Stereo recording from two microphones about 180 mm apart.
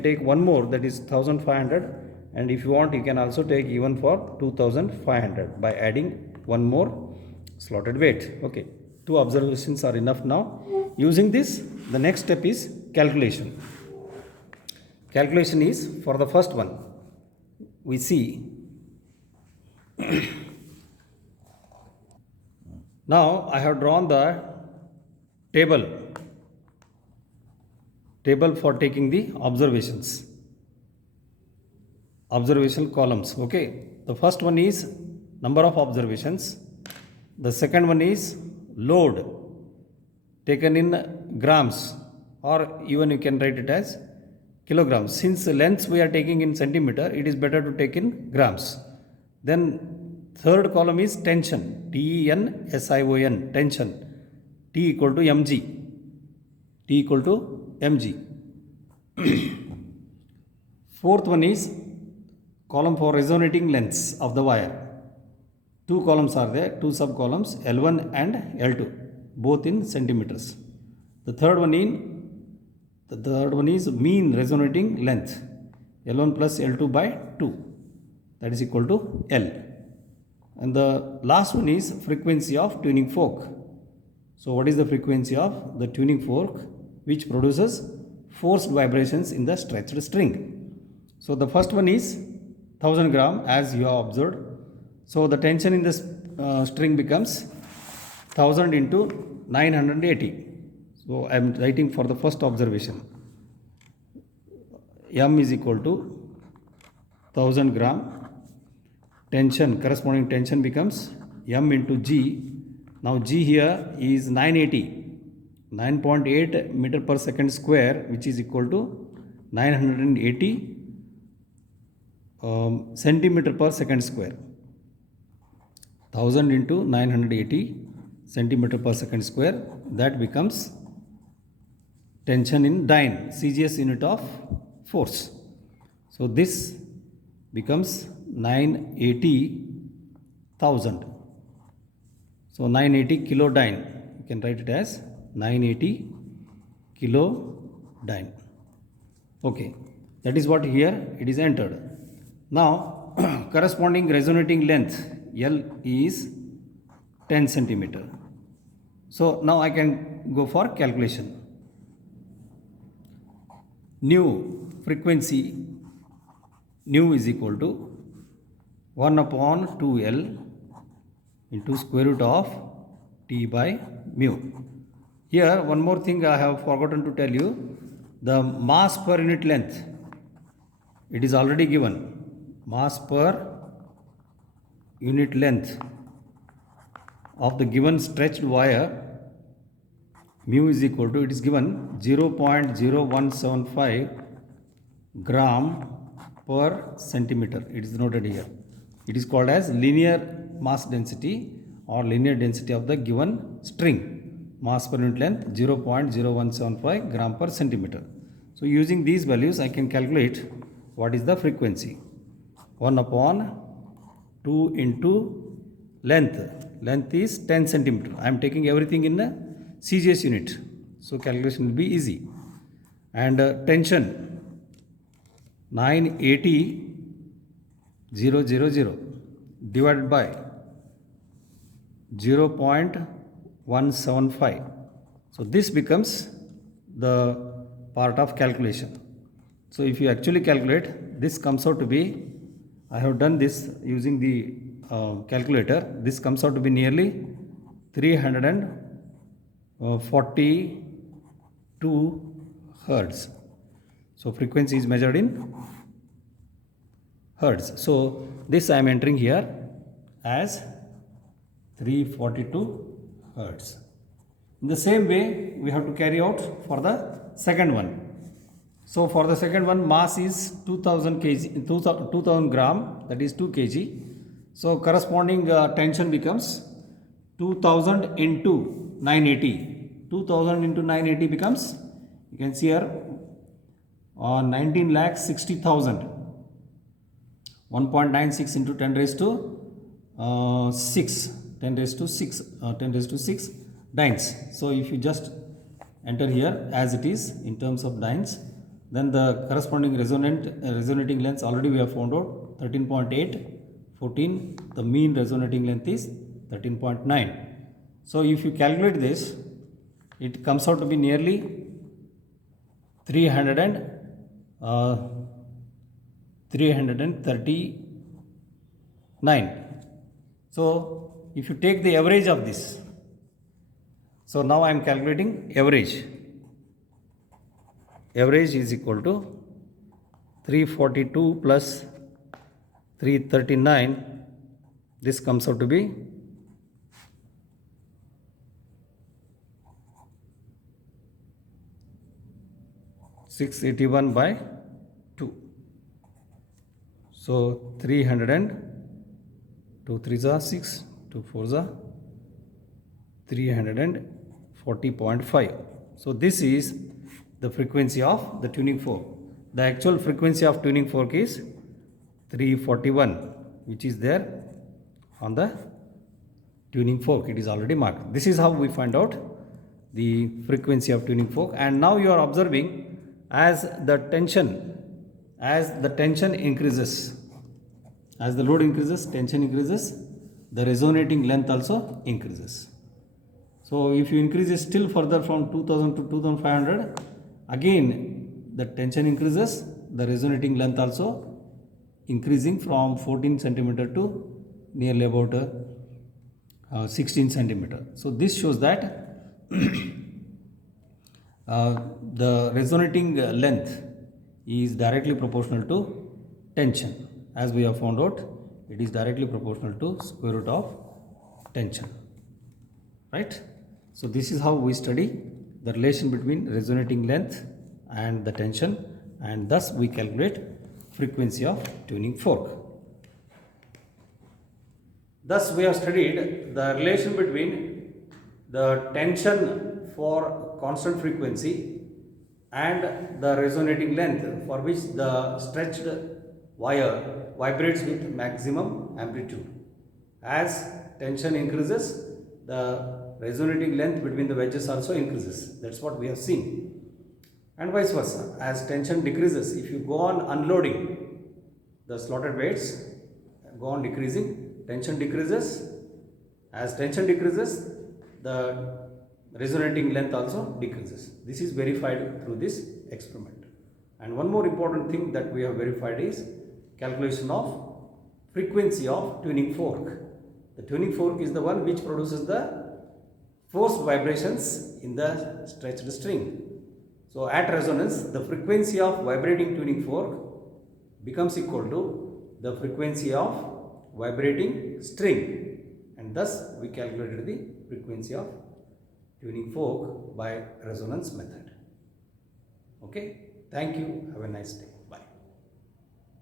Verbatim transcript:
Take one more, that is one thousand five hundred, and if you want you can also take even for two thousand five hundred by adding one more slotted weight. Okay, two observations are enough now. Using this, the next step is calculation. Calculation is, for the first one we see now I have drawn the table table for taking the observations, observation columns. Okay, the first one is number of observations, the second one is load taken in grams, or even you can write it as kilograms. Since lengths we are taking in centimeter, it is better to take in grams. Then third column is tension, T E N S I O N, tension, T equal to mg, T equal to mg. Fourth one is column for resonating lengths of the wire. Two columns are there, two sub columns, L one and L two, both in centimeters. The third one in the third one is mean resonating length, L one plus L two by two, that is equal to L. And the last one is frequency of tuning fork. So what is the frequency of the tuning fork which produces forced vibrations in the stretched string? So the first one is one thousand gram, as you have observed. So the tension in this uh, string becomes one thousand into nine hundred eighty. So I am writing for the first observation. M is equal to one thousand gram. Tension, corresponding tension becomes M into G. Now G here is nine eighty, nine point eight meter per second square, which is equal to nine hundred eighty um, centimeter per second square. one thousand into nine hundred eighty centimeter per second square, that becomes tension in dyne, C G S unit of force. So this becomes nine hundred eighty thousand. So nine hundred eighty kilodyne, you can write it as nine hundred eighty kilodyne. Okay, that is what here it is entered. Now corresponding resonating length L is ten centimeter. So now I can go for calculation. New frequency, nu is equal to one upon two L into square root of T by mu. Here one more thing I have forgotten to tell you, the mass per unit length, it is already given, mass per unit length of the given stretched wire, mu is equal to, it is given zero point zero one seven five gram per centimeter. It is noted here. It is called as linear mass density or linear density of the given string. Mass per unit length zero point zero one seven five gram per centimeter. So using these values I can calculate what is the frequency. one upon two into length. Length is ten centimeter. I am taking everything in a C G S unit. So calculation will be easy. And uh, tension nine hundred eighty thousand divided by zero point one seven five. So this becomes the part of calculation. So if you actually calculate, this comes out to be, I have done this using the uh, calculator, this comes out to be nearly three hundred forty-two hertz. So frequency is measured in hertz. So this I am entering here as three forty-two hertz. In the same way we have to carry out for the second one. So for the second one, mass is two thousand kilograms, two thousand gram, that is two kilograms. So corresponding uh, tension becomes two thousand into nine eighty. two thousand into nine eighty becomes, you can see here, uh, nineteen lakh sixty thousand. one point nine six into ten raised to uh, six. ten raised to six. Uh, ten raised to six dynes. So if you just enter here as it is in terms of dynes, then the corresponding resonant uh, resonating length already we have found out thirteen point eight, fourteen. The mean resonating length is thirteen point nine. So if you calculate this, it comes out to be nearly three hundred uh, three hundred thirty-nine. So if you take the average of this, so now I am calculating average. Average is equal to three forty-two plus three thirty-nine. This comes out to be six eighty-one by two. So three hundred, two threes are six, two fours are three hundred forty point five. So this is the frequency of the tuning fork. The actual frequency of tuning fork is three forty-one, which is there on the tuning fork. It is already marked. This is how we find out the frequency of tuning fork. And now you are observing as the tension, as the tension increases, as the load increases, tension increases, the resonating length also increases. So if you increase it still further from two thousand to two thousand five hundred, again the tension increases, the resonating length also increasing from fourteen centimeter to nearly about uh, uh, sixteen centimeter. So this shows that uh, the resonating length is directly proportional to tension. As we have found out, it is directly proportional to square root of tension, right? So this is how we study the relation between resonating length and the tension, and thus we calculate frequency of tuning fork. Thus we have studied the relation between the tension for constant frequency and the resonating length for which the stretched wire vibrates with maximum amplitude. As tension increases, the resonating length between the wedges also increases. That's what we have seen. And vice versa. As tension decreases, if you go on unloading the slotted weights, go on decreasing, tension decreases. As tension decreases, the resonating length also decreases. This is verified through this experiment. And one more important thing that we have verified is calculation of frequency of tuning fork. The tuning fork is the one which produces the forced vibrations in the stretched string. So at resonance, the frequency of vibrating tuning fork becomes equal to the frequency of vibrating string, and thus we calculated the frequency of tuning fork by resonance method. Okay, thank you. Have a nice day.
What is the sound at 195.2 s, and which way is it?
A man's voice, 50° left (ahead or behind).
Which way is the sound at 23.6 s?
60° left (ahead or behind).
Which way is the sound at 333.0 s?
70° left (ahead or behind).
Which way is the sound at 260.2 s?
45° left (ahead or behind).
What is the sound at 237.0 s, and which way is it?
A man's voice, 55° left (ahead or behind).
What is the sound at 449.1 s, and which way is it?
A man's voice, 5° left (ahead or behind).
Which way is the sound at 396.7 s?
50° left (ahead or behind).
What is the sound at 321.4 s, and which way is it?
A man's voice, 45° left (ahead or behind).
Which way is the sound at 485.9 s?
5° left (ahead or behind).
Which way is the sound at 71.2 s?
45° left (ahead or behind).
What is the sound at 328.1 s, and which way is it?
A man's voice, 75° left (ahead or behind).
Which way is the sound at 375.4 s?
55° left (ahead or behind).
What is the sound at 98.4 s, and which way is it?
Speech, 55° left (ahead or behind).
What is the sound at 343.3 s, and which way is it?
A man's voice, 65° left (ahead or behind).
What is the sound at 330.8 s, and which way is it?
A man's voice, 75° left (ahead or behind).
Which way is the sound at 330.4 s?
70° left (ahead or behind).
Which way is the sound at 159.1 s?
60° left (ahead or behind).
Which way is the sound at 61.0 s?
40° left (ahead or behind).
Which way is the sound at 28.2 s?
60° left (ahead or behind).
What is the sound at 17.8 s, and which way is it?
Speech, 70° left (ahead or behind).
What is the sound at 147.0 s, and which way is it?
A man's voice, 55° left (ahead or behind).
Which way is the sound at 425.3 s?
5° left (ahead or behind).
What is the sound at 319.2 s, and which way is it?
A man's voice, 45° left (ahead or behind).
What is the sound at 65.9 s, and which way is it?
Speech, 40° left (ahead or behind).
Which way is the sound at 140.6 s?
55° left (ahead or behind).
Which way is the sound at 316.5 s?
40° left (ahead or behind).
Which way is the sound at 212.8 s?
60° left (ahead or behind).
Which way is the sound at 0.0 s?
70° left (ahead or behind).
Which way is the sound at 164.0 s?
65° left (ahead or behind).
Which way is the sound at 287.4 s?
40° left (ahead or behind).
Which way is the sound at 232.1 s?
60° left (ahead or behind).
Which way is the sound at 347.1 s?
65° left (ahead or behind).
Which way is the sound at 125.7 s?
45° left (ahead or behind).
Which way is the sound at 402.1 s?
50° left (ahead or behind).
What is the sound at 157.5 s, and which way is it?
A man's voice, 55° left (ahead or behind).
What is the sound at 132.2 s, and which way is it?
Speech, 50° left (ahead or behind).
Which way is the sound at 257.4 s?
65° left (ahead or behind).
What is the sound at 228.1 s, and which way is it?
A man's voice, 60° left (ahead or behind).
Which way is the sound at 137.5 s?
50° left (ahead or behind).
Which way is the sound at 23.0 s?
60° left (ahead or behind).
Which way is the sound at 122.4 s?
50° left (ahead or behind).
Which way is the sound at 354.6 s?
65° left (ahead or behind).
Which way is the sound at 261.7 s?
40° left (ahead or behind).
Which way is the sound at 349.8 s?
65° left (ahead or behind).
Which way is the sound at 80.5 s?
45° left (ahead or behind).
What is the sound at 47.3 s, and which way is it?
A man's voice, 60° left (ahead or behind).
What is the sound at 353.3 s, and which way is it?
A man's voice, 65° left (ahead or behind).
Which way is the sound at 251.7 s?
60° left (ahead or behind).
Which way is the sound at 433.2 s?
10° left (ahead or behind).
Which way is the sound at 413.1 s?
50° left (ahead or behind).